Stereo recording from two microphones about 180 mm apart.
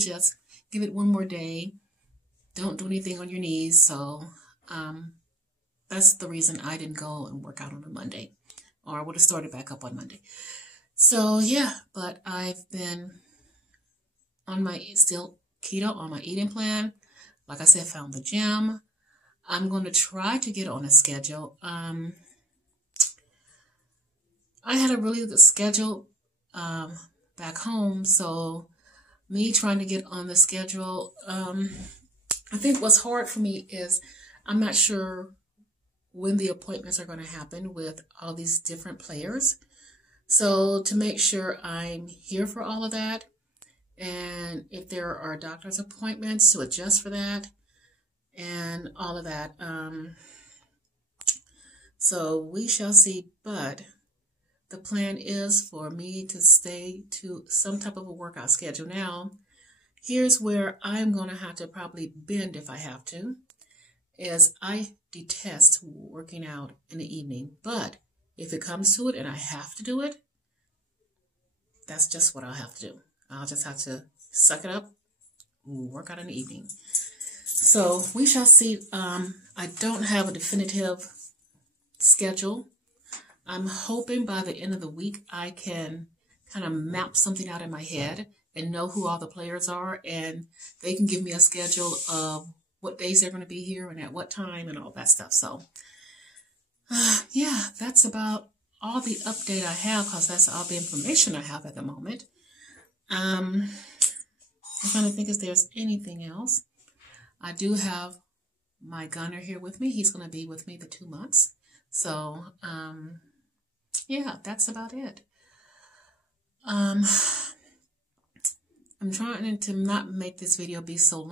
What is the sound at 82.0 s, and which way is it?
Speech, 5° right (ahead or behind).